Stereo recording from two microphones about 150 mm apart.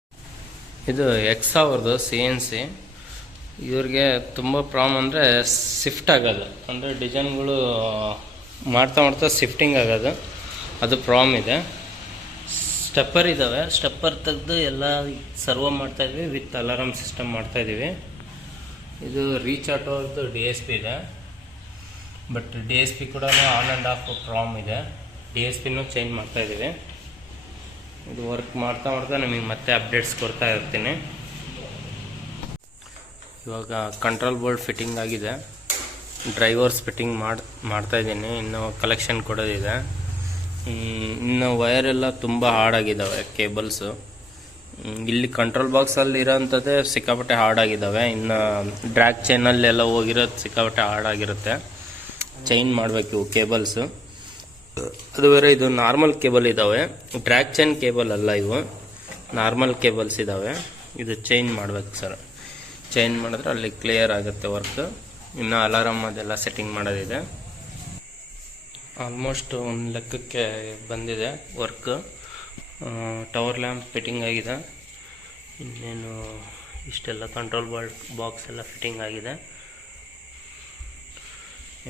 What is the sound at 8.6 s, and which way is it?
Speech, 20° right (ahead or behind).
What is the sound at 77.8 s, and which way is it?
Speech, 15° left (ahead or behind).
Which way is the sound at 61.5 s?
5° right (ahead or behind).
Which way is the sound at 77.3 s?
5° right (ahead or behind).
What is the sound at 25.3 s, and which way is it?
Speech, 25° right (ahead or behind).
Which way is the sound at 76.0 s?
10° left (ahead or behind).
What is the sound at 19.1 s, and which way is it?
A man's voice, 20° right (ahead or behind).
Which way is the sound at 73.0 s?
5° right (ahead or behind).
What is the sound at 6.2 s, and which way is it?
A man's voice, 45° right (ahead or behind).